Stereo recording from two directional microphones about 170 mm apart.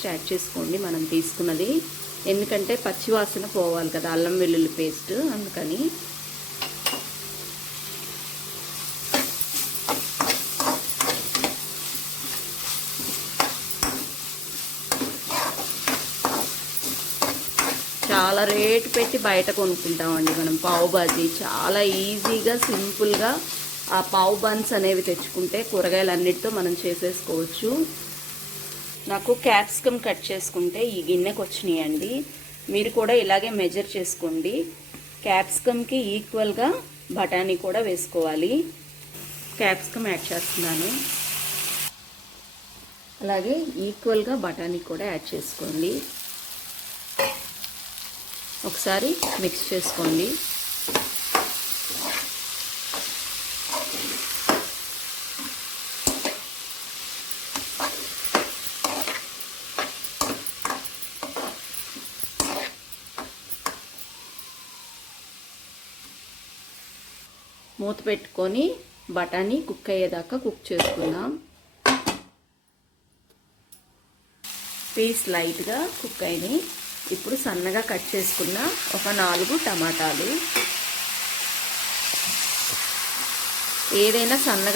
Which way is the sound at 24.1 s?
20° right (ahead or behind).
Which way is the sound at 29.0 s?
Centre (ahead or behind).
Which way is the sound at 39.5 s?
Centre (ahead or behind).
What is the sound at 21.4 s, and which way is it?
A woman's voice, centre (ahead or behind).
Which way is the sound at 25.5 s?
5° right (ahead or behind).